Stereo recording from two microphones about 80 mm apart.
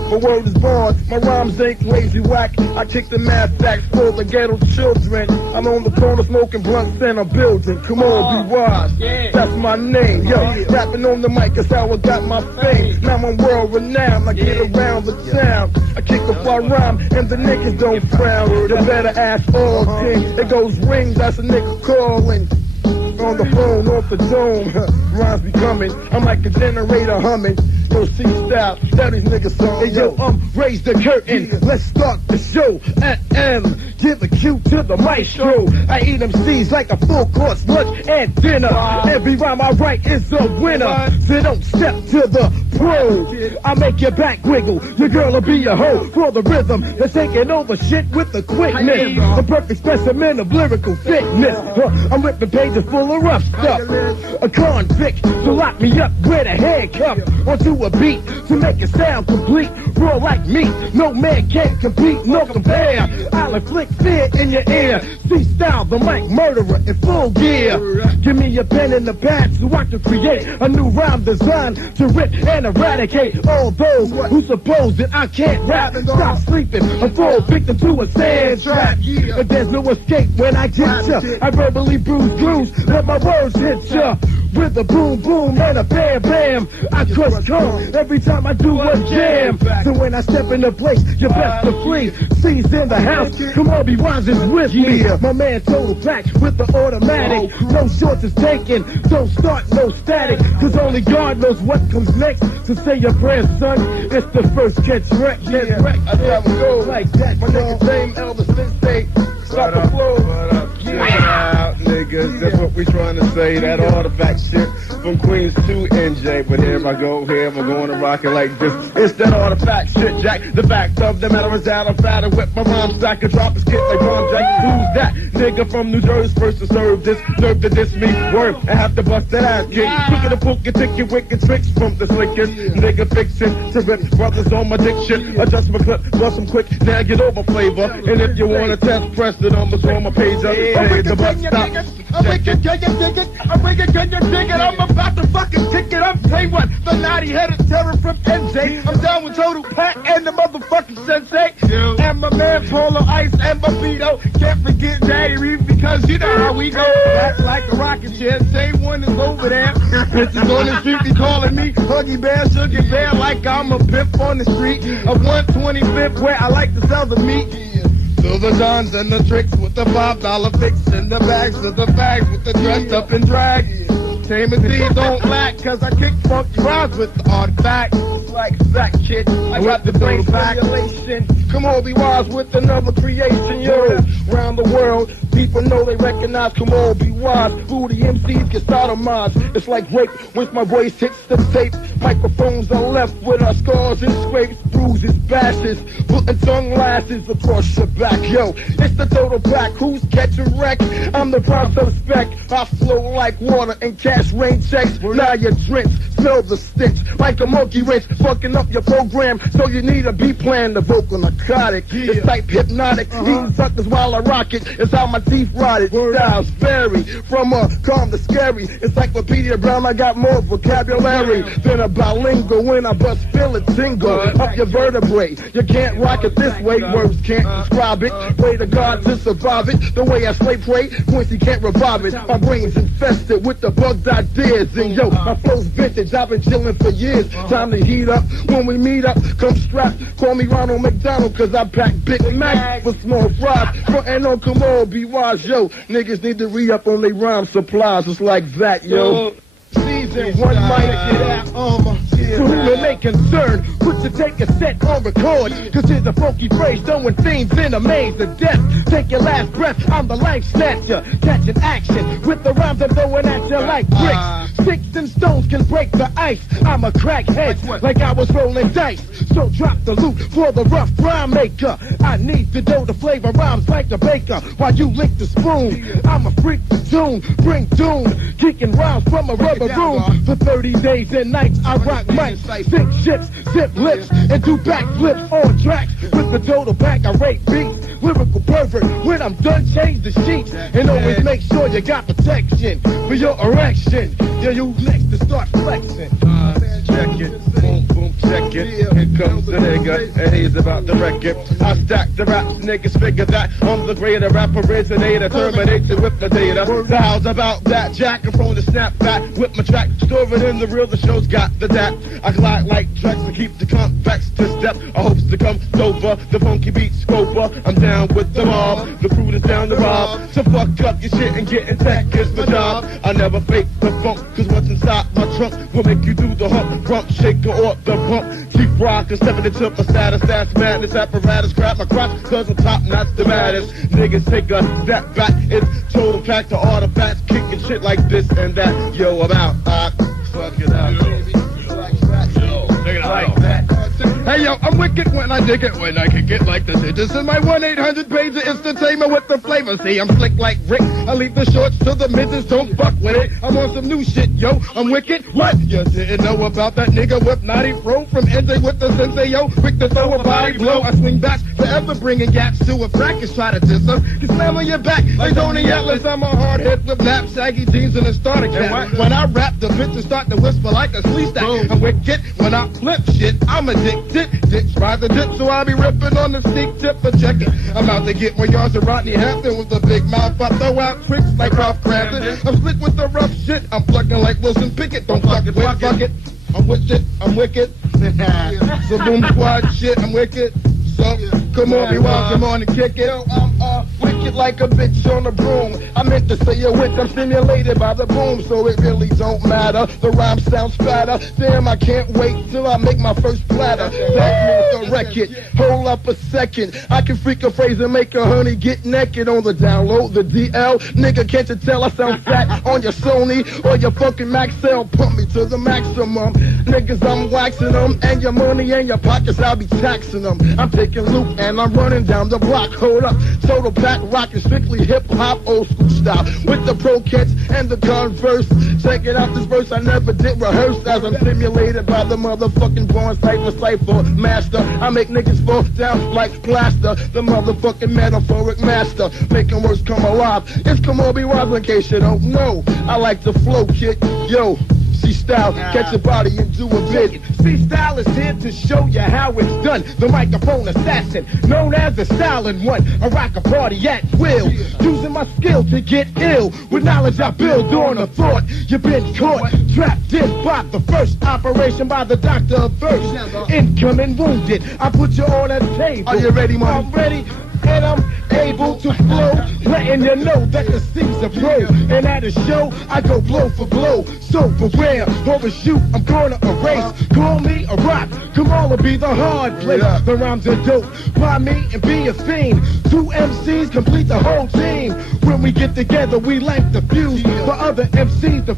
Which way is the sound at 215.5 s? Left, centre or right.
Left.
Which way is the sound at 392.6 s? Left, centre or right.
Left.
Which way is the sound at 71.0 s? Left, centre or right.
Left.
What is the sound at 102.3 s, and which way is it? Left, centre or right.
Music, left.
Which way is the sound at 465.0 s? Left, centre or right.
Centre.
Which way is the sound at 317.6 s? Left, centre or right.
Centre.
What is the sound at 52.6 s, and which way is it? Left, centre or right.
Speech, left.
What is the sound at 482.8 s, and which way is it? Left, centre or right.
Music, centre.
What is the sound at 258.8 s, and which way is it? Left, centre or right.
Music, left.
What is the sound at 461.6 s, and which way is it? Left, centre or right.
Music, centre.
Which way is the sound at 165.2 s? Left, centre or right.
Centre.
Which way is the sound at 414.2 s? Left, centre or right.
Centre.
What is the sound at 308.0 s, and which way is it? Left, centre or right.
Music, left.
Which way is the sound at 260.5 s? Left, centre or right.
Left.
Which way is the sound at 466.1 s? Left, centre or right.
Centre.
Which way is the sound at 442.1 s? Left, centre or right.
Centre.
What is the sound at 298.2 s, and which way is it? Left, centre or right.
Music, left.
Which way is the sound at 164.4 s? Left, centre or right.
Left.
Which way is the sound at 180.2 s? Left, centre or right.
Left.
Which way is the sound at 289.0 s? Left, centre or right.
Centre.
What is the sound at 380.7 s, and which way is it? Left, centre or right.
Music, centre.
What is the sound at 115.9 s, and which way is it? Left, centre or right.
Music, left.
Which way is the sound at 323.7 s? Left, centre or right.
Left.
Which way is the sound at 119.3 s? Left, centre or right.
Left.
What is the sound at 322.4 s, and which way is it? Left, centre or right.
Music, centre.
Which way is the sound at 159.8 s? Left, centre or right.
Left.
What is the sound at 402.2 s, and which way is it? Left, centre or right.
Speech, centre.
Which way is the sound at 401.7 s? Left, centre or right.
Centre.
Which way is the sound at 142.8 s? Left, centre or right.
Left.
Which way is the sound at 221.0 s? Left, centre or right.
Centre.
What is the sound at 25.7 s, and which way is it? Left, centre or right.
Speech, left.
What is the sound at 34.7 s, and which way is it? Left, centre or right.
Speech, left.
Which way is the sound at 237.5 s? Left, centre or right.
Left.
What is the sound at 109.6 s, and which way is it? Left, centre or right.
Music, left.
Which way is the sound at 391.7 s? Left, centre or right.
Centre.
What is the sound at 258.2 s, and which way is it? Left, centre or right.
Music, left.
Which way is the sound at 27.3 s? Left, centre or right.
Left.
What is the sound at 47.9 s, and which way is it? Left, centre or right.
Music, left.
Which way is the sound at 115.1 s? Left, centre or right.
Left.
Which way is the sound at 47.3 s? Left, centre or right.
Left.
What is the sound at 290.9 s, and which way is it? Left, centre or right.
Music, centre.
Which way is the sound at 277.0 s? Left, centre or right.
Left.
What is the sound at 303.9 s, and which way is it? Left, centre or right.
Music, centre.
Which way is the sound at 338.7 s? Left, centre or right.
Left.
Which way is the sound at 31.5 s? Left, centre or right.
Left.